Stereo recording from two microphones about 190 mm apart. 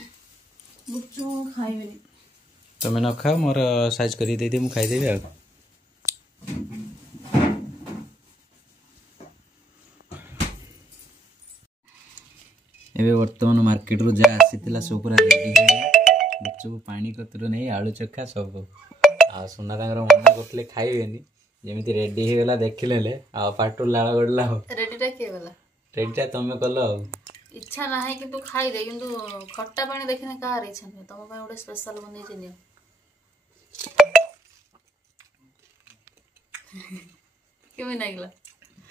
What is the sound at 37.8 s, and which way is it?
Speech, 10° left (ahead or behind).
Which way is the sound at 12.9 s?
40° right (ahead or behind).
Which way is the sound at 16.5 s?
45° right (ahead or behind).